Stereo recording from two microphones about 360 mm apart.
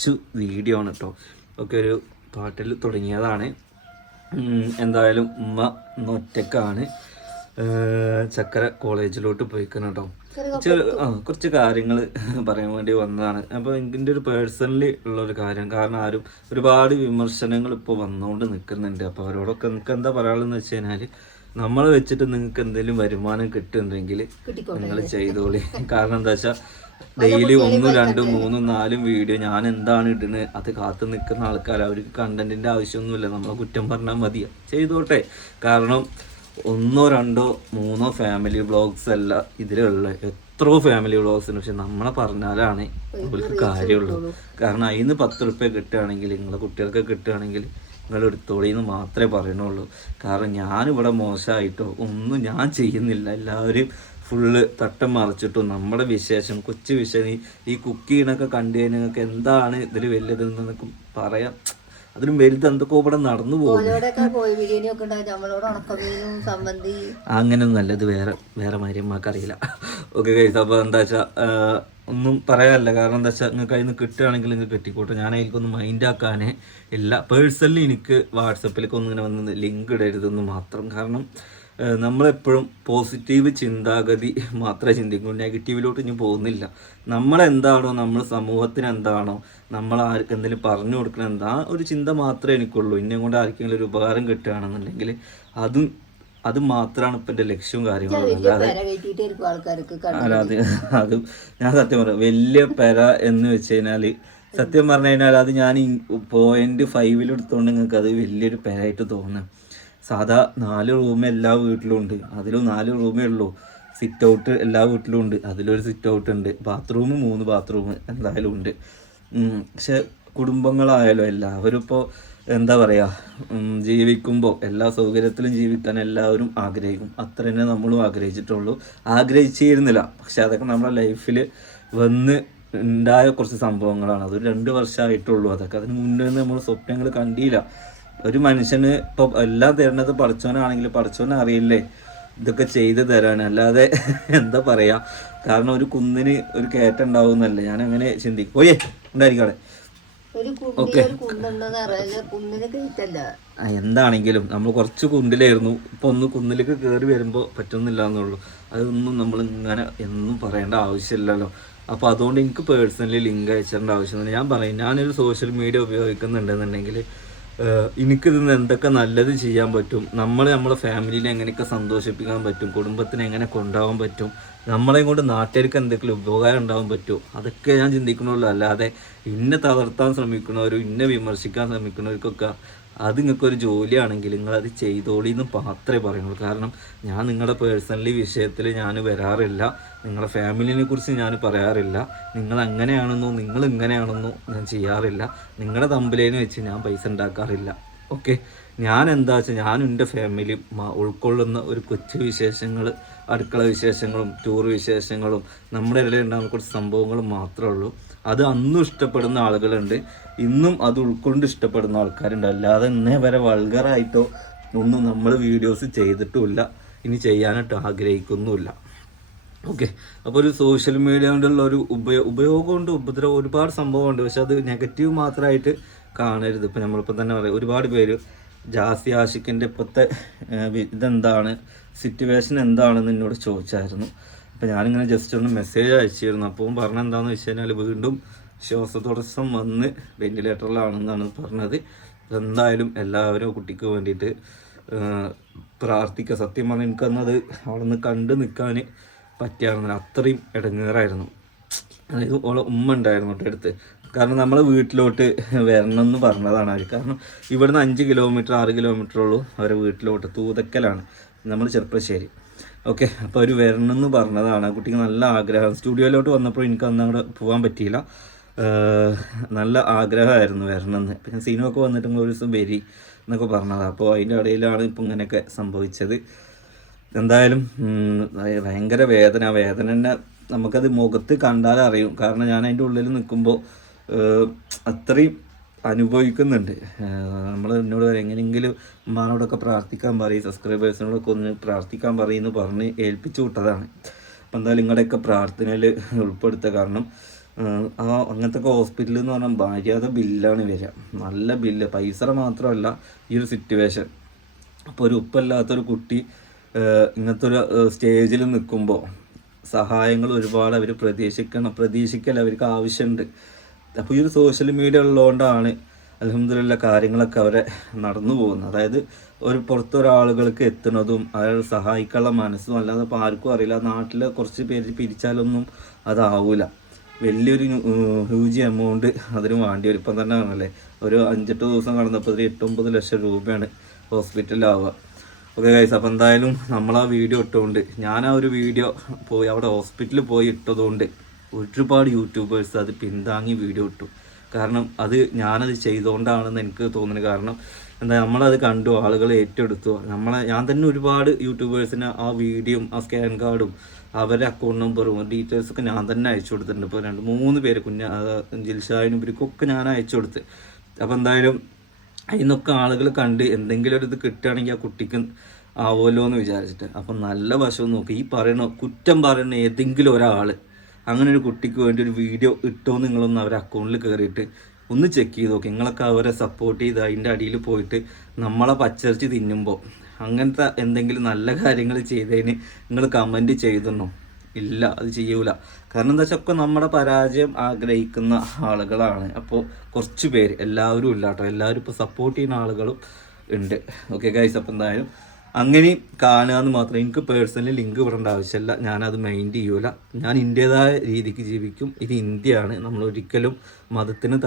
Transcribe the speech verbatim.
കൊച്ചു വീഡിയോ ആണ് കേട്ടോ. ഒക്കെ ഒരു പാട്ടിൽ തുടങ്ങിയതാണ്. എന്തായാലും ഉമ്മ ഇന്ന് ഒറ്റക്കാണ്. ചക്കര കോളേജിലോട്ട് പോയിക്കണം കേട്ടോ. ആ കുറച്ച് കാര്യങ്ങൾ പറയാൻ വേണ്ടി വന്നതാണ്. അപ്പോൾ എൻ്റെ ഒരു പേഴ്സണലി ഉള്ളൊരു കാര്യം, കാരണം ആരും ഒരുപാട് വിമർശനങ്ങൾ ഇപ്പോൾ വന്നുകൊണ്ട് നിൽക്കുന്നുണ്ട്. അപ്പോൾ അവരോടൊക്കെ നിങ്ങൾക്ക് എന്താ പറയാനുള്ളതെന്ന് വെച്ച് കഴിഞ്ഞാൽ, നമ്മൾ വെച്ചിട്ട് നിങ്ങൾക്ക് എന്തെങ്കിലും വരുമാനം കിട്ടുന്നുണ്ടെങ്കിൽ നിങ്ങൾ ചെയ്തോളി. കാരണം എന്താ വെച്ചാൽ ഡെയിലി ഒന്നും രണ്ടും മൂന്നും നാലും വീഡിയോ ഞാൻ എന്താണ് ഇടുന്നത് അത് കാത്തു നിൽക്കുന്ന ആൾക്കാർ, അവർക്ക് കണ്ടന്റിൻ്റെ ആവശ്യമൊന്നുമില്ല. നമ്മളെ കുറ്റം പറഞ്ഞാൽ മതി, ചെയ്തോട്ടെ. കാരണം ഒന്നോ രണ്ടോ മൂന്നോ ഫാമിലി വ്ളോഗ്സ് അല്ല ഇതിലുള്ള, എത്രയോ ഫാമിലി വ്ളോഗ്സിന്. പക്ഷെ നമ്മളെ പറഞ്ഞാലാണ് അവർക്ക് കാര്യമുള്ളൂ. കാരണം അതിന് പത്ത് റുപ്യ കിട്ടുകയാണെങ്കിൽ, നിങ്ങളെ കുട്ടികൾക്ക് കിട്ടുകയാണെങ്കിൽ നിങ്ങൾ എടുത്തോളിന്ന് മാത്രമേ പറയുന്നുള്ളൂ. കാരണം ഞാനിവിടെ മോശമായിട്ടോ ഒന്നും ഞാൻ ചെയ്യുന്നില്ല. എല്ലാവരും ഫുള്ള് തട്ടം മറിച്ചിട്ടും നമ്മുടെ വിശേഷം, കൊച്ചു വിശേഷം, ഈ കുക്കിങ്ങിനൊക്കെ കണ്ടു കഴിഞ്ഞാൽ നിങ്ങൾക്ക് എന്താണ് ഇതിൽ വലുതെന്നൊക്കെ പറയാം. അതിലും വലുത് എന്തൊക്കെ ഇവിടെ നടന്നു പോകും. അങ്ങനെയൊന്നും ഇത് വേറെ വേറെ മാര്യന്മാർക്ക് അറിയില്ല. ഓക്കെ ഗൈസ്, അപ്പോൾ എന്താ വെച്ചാൽ ഒന്നും പറയാനല്ല. കാരണം എന്താ വെച്ചാൽ നിങ്ങൾക്ക് അതിന് കിട്ടുകയാണെങ്കിൽ നിങ്ങൾക്ക് കിട്ടിക്കോട്ടെ. ഞാൻ അതിലേക്കൊന്നും മൈൻഡ് ആക്കാനേ ഇല്ല. പേഴ്സണലി എനിക്ക് വാട്സപ്പിലേക്ക് ഒന്നും ഇങ്ങനെ വന്ന് ലിങ്ക് ഇടരുതെന്ന് മാത്രം. കാരണം നമ്മളെപ്പോഴും പോസിറ്റീവ് ചിന്താഗതി മാത്രമേ ചിന്തിക്കുള്ളൂ, നെഗറ്റീവിലോട്ട് ഇനി പോകുന്നില്ല. നമ്മളെന്താണോ, നമ്മൾ സമൂഹത്തിന് എന്താണോ, നമ്മൾ ആർക്ക് എന്തെങ്കിലും പറഞ്ഞു കൊടുക്കണം, എന്താ ഒരു ചിന്ത മാത്രമേ എനിക്കുള്ളൂ. ഇന്നെ കൊണ്ട് ആർക്കെങ്കിലും ഒരു ഉപകാരം കിട്ടുകയാണെന്നുണ്ടെങ്കിൽ അതും അത് മാത്രമാണ് ഇപ്പം എൻ്റെ ലക്ഷ്യവും കാര്യങ്ങളും. അല്ലാതെ അല്ലാതെ അത് ഞാൻ സത്യം പറയാം, വലിയ പെര എന്ന് വെച്ച് കഴിഞ്ഞാൽ സത്യം പറഞ്ഞു കഴിഞ്ഞാൽ അത് ഞാൻ പോയിന്റ് ഫൈവിലെടുത്തോണ്ട് നിങ്ങൾക്ക് അത് വലിയൊരു പെരായിട്ട് തോന്നുന്നു. സാധാ നാല് റൂം എല്ലാ വീട്ടിലും ഉണ്ട്, അതിലും നാല് റൂമേ ഉള്ളൂ. സിറ്റ് ഔട്ട് എല്ലാ വീട്ടിലും ഉണ്ട്, അതിലൊരു സിറ്റ് ഔട്ട് ഉണ്ട്. ബാത്റൂം മൂന്ന് ബാത്റൂം എന്തായാലും ഉണ്ട്. പക്ഷെ കുടുംബങ്ങളായാലും എല്ലാവരും ഇപ്പോൾ എന്താ പറയുക, ജീവിക്കുമ്പോൾ എല്ലാ സൗകര്യത്തിലും ജീവിക്കാൻ എല്ലാവരും ആഗ്രഹിക്കും. അത്ര തന്നെ നമ്മളും ആഗ്രഹിച്ചിട്ടുള്ളൂ. ആഗ്രഹിച്ചിരുന്നില്ല, പക്ഷെ അതൊക്കെ നമ്മുടെ ലൈഫിൽ വന്ന് ഉണ്ടായ കുറച്ച് സംഭവങ്ങളാണ്. അതൊരു രണ്ട് വർഷമായിട്ടുള്ളൂ. അതൊക്കെ അതിന് മുന്നേ നമ്മൾ സ്വപ്നങ്ങൾ കണ്ടില്ല. ഒരു മനുഷ്യന് ഇപ്പോൾ എല്ലാം തരുന്നത് പഠിച്ചവനാണെങ്കിൽ പഠിച്ചവനെ അറിയില്ലേ ഇതൊക്കെ ചെയ്ത് തരാൻ. അല്ലാതെ എന്താ പറയുക, കാരണം ഒരു കുന്നിന് ഒരു കയറ്റം ഉണ്ടാവുന്നല്ലേ, ഞാൻ അങ്ങനെ ചിന്തിക്കും. ഓയേ ഉണ്ടായിരിക്കടെ. എന്താണെങ്കിലും നമ്മൾ കുറച്ച് കുണ്ടിലായിരുന്നു, ഇപ്പൊ ഒന്ന് കുന്നിലേക്ക് കയറി വരുമ്പോൾ പറ്റുന്നില്ല എന്നുള്ളൂ. അതൊന്നും നമ്മൾ ഇങ്ങനെ എന്നും പറയേണ്ട ആവശ്യമില്ലല്ലോ. അപ്പോൾ അതുകൊണ്ട് എനിക്ക് പേഴ്സണലി ലിങ്ക് അയച്ചേണ്ട ആവശ്യമൊന്നുമില്ല. ഞാൻ പറയും, ഞാനൊരു സോഷ്യൽ മീഡിയ ഉപയോഗിക്കുന്നുണ്ടെന്നുണ്ടെങ്കിൽ എനിക്കിതിന്ന് എന്തൊക്കെ നല്ലത് ചെയ്യാൻ പറ്റും, നമ്മൾ നമ്മളെ ഫാമിലിനെ എങ്ങനെയൊക്കെ സന്തോഷിപ്പിക്കാൻ പറ്റും, കുടുംബത്തിനെ എങ്ങനെ കൊണ്ടുപോകാൻ പറ്റും, നമ്മളെയും കൊണ്ട് നാട്ടുകാർക്ക് എന്തെങ്കിലും ഉപകാരം ഉണ്ടാകാൻ പറ്റുമോ, അതൊക്കെ ഞാൻ ചിന്തിക്കണുള്ളൂ. അല്ലാതെ ഇന്നെ തളർത്താൻ ശ്രമിക്കണവരും ഇന്നെ വിമർശിക്കാൻ ശ്രമിക്കുന്നവർക്കൊക്കെ അത് നിങ്ങൾക്കൊരു ജോലിയാണെങ്കിൽ നിങ്ങളത് ചെയ്തോളിന്ന് മാത്രമേ പറയുള്ളൂ. കാരണം ഞാൻ നിങ്ങളുടെ പേഴ്സണലി വിഷയത്തിൽ ഞാൻ വരാറില്ല, നിങ്ങളുടെ ഫാമിലിനെ കുറിച്ച് ഞാൻ പറയാറില്ല. നിങ്ങൾ അങ്ങനെയാണെന്നോ നിങ്ങൾ ഇങ്ങനെയാണെന്നോ ഞാൻ ചെയ്യാറില്ല. നിങ്ങളുടെ തമ്പിലേന്ന് വെച്ച് ഞാൻ പൈസ ഉണ്ടാക്കാറില്ല. ഓക്കെ, ഞാൻ എന്താ വെച്ചാൽ ഞാനും എൻ്റെ ഫാമിലി ഉൾക്കൊള്ളുന്ന ഒരു കൊച്ചു വിശേഷങ്ങൾ, അടുക്കള വിശേഷങ്ങളും ടൂർ വിശേഷങ്ങളും നമ്മുടെ ഇടയിൽ ഉണ്ടാകുന്ന കുറച്ച് സംഭവങ്ങളും മാത്രമേ ഉള്ളൂ. അത് അന്നും ഇഷ്ടപ്പെടുന്ന ആളുകളുണ്ട്, ഇന്നും അത് ഉൾക്കൊണ്ട് ഇഷ്ടപ്പെടുന്ന ആൾക്കാരുണ്ട്. അല്ലാതെ ഇന്നേ വരെ വൾഗറായിട്ടോ ഒന്നും നമ്മൾ വീഡിയോസ് ചെയ്തിട്ടുമില്ല, ഇനി ചെയ്യാനായിട്ട് ആഗ്രഹിക്കുന്നുമില്ല. ഓക്കെ. അപ്പോൾ ഒരു സോഷ്യൽ മീഡിയ കൊണ്ടുള്ള ഒരു ഉപയോഗ ഉപയോഗമുണ്ട്, ഉപദ്രവം ഒരുപാട് സംഭവമുണ്ട്. പക്ഷെ അത് നെഗറ്റീവ് മാത്രമായിട്ട് കാണരുത്. ഇപ്പോൾ നമ്മളിപ്പോൾ തന്നെ പറയാം, ഒരുപാട് പേര് ജാസി ആഷിഖിൻ്റെ ഇപ്പോഴത്തെ ഇതെന്താണ്, സിറ്റുവേഷൻ എന്താണെന്ന് എന്നോട് ചോദിച്ചായിരുന്നു. അപ്പോൾ ഞാനിങ്ങനെ ജസ്റ്റ് ഒന്ന് മെസ്സേജ് അയച്ചിരുന്നു. അപ്പോൾ പറഞ്ഞെന്താണെന്ന് വെച്ച് കഴിഞ്ഞാൽ വീണ്ടും ശ്വാസതടസ്സം വന്ന് വെന്റിലേറ്ററിലാണെന്നാണ് പറഞ്ഞത്. എന്തായാലും എല്ലാവരും കുട്ടിക്ക് വേണ്ടിയിട്ട് പ്രാർത്ഥിക്കുക. സത്യം പറഞ്ഞാൽ എനിക്കന്നത് അവിടെ നിന്ന് കണ്ട് നിൽക്കാൻ പറ്റിയാണെന്ന് അത്രയും ഇടങ്ങേറായിരുന്നു. അതായത് ഓളെ ഉമ്മ ഉണ്ടായിരുന്നു കേട്ടോ അടുത്ത്. കാരണം നമ്മളെ വീട്ടിലോട്ട് വരണം എന്ന് പറഞ്ഞതാണ് അവർ. കാരണം ഇവിടുന്ന് അഞ്ച് കിലോമീറ്റർ ആറ് കിലോമീറ്റർ ഉള്ളൂ അവരെ വീട്ടിലോട്ട്. തൂതക്കലാണ് നമ്മൾ ചെറുപ്പശ്ശേരി. ഓക്കെ. അപ്പോൾ അവർ വരണം എന്ന് പറഞ്ഞതാണ്. ആ കുട്ടിക്ക് നല്ല ആഗ്രഹം. സ്റ്റുഡിയോയിലോട്ട് വന്നപ്പോൾ എനിക്ക് അന്ന് അങ്ങോട്ട് പോകാൻ പറ്റിയില്ല. നല്ല ആഗ്രഹമായിരുന്നു വരണമെന്ന്. അപ്പം ഞാൻ സീനൊക്കെ വന്നിട്ട് ഒരു ദിവസം വരി എന്നൊക്കെ പറഞ്ഞത്. അപ്പോൾ അതിൻ്റെ ഇടയിലാണ് ഇപ്പം ഇങ്ങനെയൊക്കെ സംഭവിച്ചത്. എന്തായാലും ഭയങ്കര വേദന വേദന തന്നെ നമുക്കത് മുഖത്ത് കണ്ടാൽ അറിയും. കാരണം ഞാൻ അതിൻ്റെ ഉള്ളിൽ നിൽക്കുമ്പോൾ അത്രയും അനുഭവിക്കുന്നുണ്ട്. നമ്മൾ എന്നോട് എങ്ങനെയെങ്കിലും ഉമ്മാനോടൊക്കെ പ്രാർത്ഥിക്കാൻ പറയും, സബ്സ്ക്രൈബേഴ്സിനോടൊക്കെ ഒന്ന് പ്രാർത്ഥിക്കാൻ പറയുമെന്ന് പറഞ്ഞ് ഏൽപ്പിച്ചു വിട്ടതാണ്. അപ്പം എന്തായാലും നിങ്ങളുടെയൊക്കെ പ്രാർത്ഥനയിൽ ഉൾപ്പെടുത്തുക. കാരണം ആ അങ്ങനത്തെ ഒക്കെ ഹോസ്പിറ്റലിൽ എന്ന് പറഞ്ഞാൽ ഭാര്യാത ബില്ലാണ് വരിക, നല്ല ബില്ല്. പൈസ മാത്രമല്ല ഈ ഒരു സിറ്റുവേഷൻ. അപ്പോൾ ഒരു ഉപ്പല്ലാത്തൊരു കുട്ടി ഇങ്ങനത്തെ ഒരു സ്റ്റേജിൽ നിൽക്കുമ്പോൾ സഹായങ്ങൾ ഒരുപാട് അവർ പ്രതീക്ഷിക്കണം പ്രതീക്ഷിക്കൽ അവർക്ക് ആവശ്യമുണ്ട്. അപ്പോൾ ഈ ഒരു സോഷ്യൽ മീഡിയ ഉള്ളതുകൊണ്ടാണ് അൽഹംദുലില്ലാ കാര്യങ്ങളൊക്കെ അവരെ നടന്നു പോകുന്നത്. അതായത് ഒരു പുറത്തൊരാളുകൾക്ക് എത്തുന്നതും അയാൾ സഹായിക്കാനുള്ള മനസ്സും. അല്ലാതെ ഇപ്പോൾ ആർക്കും അറിയില്ല. നാട്ടിൽ കുറച്ച് പേര് പിരിച്ചാലൊന്നും അതാവില്ല. വലിയൊരു ഹ്യൂജ് എമൗണ്ട് അതിന് വേണ്ടി വരും. ഇപ്പം തന്നെ ആണല്ലേ ഒരു അഞ്ചെട്ട് ദിവസം കടന്നപ്പോൾ ഒരു എട്ടൊമ്പത് ലക്ഷം രൂപയാണ് ഹോസ്പിറ്റലിലാവുക. Okay guys. അപ്പോൾ എന്തായാലും നമ്മളാ വീഡിയോ ഇട്ടുകൊണ്ട് ഞാൻ ആ ഒരു വീഡിയോ പോയി അവിടെ ഹോസ്പിറ്റലിൽ പോയി ഇട്ടതുകൊണ്ട് ഒരുപാട് യൂട്യൂബേഴ്സ് അത് പിന്താങ്ങി വീഡിയോ ഇട്ടു. കാരണം അത് ഞാനത് ചെയ്തുകൊണ്ടാണെന്ന് എനിക്ക് തോന്നുന്നത്. കാരണം എന്താ നമ്മളത് കണ്ടു, ആളുകൾ ഏറ്റെടുത്തു. നമ്മളെ ഞാൻ തന്നെ ഒരുപാട് യൂട്യൂബേഴ്സിന് ആ വീഡിയോയും ആ സ്കാൻ കാർഡും അവരുടെ അക്കൗണ്ട് നമ്പറും ഡീറ്റെയിൽസൊക്കെ ഞാൻ തന്നെ അയച്ചു കൊടുത്തിട്ടുണ്ട്. ഇപ്പോൾ രണ്ട് മൂന്ന് പേര് കുഞ്ഞ ജിൽഷാനും ഇവർക്കൊക്കെ ഞാൻ അയച്ചു കൊടുത്ത്. അപ്പോൾ എന്തായാലും അതിനൊക്കെ ആളുകൾ കണ്ട് എന്തെങ്കിലും ഒരു ഇത് കിട്ടുകയാണെങ്കിൽ ആ കുട്ടിക്ക് ആവുമല്ലോ എന്ന് വിചാരിച്ചിട്ട്. അപ്പം നല്ല വശം നോക്കി. ഈ പറയുന്ന കുറ്റം പറയുന്ന ഏതെങ്കിലും ഒരാൾ അങ്ങനെ ഒരു കുട്ടിക്ക് വേണ്ടി ഒരു വീഡിയോ ഇട്ടോ നിങ്ങളൊന്ന് അവരുടെ അക്കൗണ്ടിൽ കയറിയിട്ട് ഒന്ന് ചെക്ക് ചെയ്ത് നോക്കി. നിങ്ങളൊക്കെ അവരെ സപ്പോർട്ട് ചെയ്ത് അതിൻ്റെ അടിയിൽ പോയിട്ട് നമ്മളെ പച്ചരിച്ച് തിന്നുമ്പോൾ അങ്ങനത്തെ എന്തെങ്കിലും നല്ല കാര്യങ്ങൾ ചെയ്തതിന് നിങ്ങൾ കമൻറ്റ് ചെയ്തെന്നോ? ഇല്ല, അത് ചെയ്യൂല. കാരണം എന്താ വെച്ചാൽ ഒക്കെ നമ്മുടെ പരാജയം ആഗ്രഹിക്കുന്ന ആളുകളാണ്. അപ്പോൾ കുറച്ച് പേര്, എല്ലാവരും ഇല്ല കേട്ടോ, എല്ലാവരും ഇപ്പോൾ സപ്പോർട്ട് ചെയ്യുന്ന ആളുകളും ഉണ്ട്. Okay guys. അപ്പോൾ എന്തായാലും അങ്ങനെ കാണുക എന്ന് മാത്രം. എനിക്ക് പേഴ്സണലി ലിങ്ക് വിടേണ്ട ആവശ്യമില്ല, ഞാനത് മൈൻഡ് ചെയ്യൂല. ഞാൻ എൻ്റേതായ രീതിക്ക് ജീവിക്കും. ഇത് ഇന്ത്യയാണ്, നമ്മളൊരിക്കലും മതത്തിന്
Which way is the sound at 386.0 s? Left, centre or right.
Centre.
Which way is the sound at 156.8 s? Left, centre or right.
Centre.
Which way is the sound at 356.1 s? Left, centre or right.
Centre.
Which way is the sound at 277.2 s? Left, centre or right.
Centre.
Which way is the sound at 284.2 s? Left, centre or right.
Centre.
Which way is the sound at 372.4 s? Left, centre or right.
Centre.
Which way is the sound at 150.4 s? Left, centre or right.
Centre.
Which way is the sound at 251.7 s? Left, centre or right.
Centre.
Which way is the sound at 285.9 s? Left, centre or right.
Centre.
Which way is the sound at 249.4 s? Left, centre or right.
Centre.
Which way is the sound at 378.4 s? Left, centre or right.
Centre.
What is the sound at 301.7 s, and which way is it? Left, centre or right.
Speech, centre.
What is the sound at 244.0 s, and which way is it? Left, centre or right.
Speech, right.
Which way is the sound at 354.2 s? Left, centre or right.
Centre.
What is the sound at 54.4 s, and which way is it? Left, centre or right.
Speech, centre.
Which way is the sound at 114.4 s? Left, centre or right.
Centre.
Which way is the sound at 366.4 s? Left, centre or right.
Centre.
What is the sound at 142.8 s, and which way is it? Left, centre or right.
A man's voice, centre.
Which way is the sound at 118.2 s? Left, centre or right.
Centre.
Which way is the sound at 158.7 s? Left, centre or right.
Right.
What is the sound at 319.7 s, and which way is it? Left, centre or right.
Speech, centre.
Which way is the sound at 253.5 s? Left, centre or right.
Centre.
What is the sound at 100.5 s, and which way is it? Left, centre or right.
Speech, centre.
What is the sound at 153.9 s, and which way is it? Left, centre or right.
A man's voice, centre.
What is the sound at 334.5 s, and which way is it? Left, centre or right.
Speech, centre.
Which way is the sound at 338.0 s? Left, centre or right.
Centre.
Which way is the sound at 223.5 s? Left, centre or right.
Centre.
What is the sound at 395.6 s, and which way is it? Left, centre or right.
A man's voice, centre.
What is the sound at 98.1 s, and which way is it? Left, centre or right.
Speech, centre.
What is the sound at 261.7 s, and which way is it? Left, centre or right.
Speech, centre.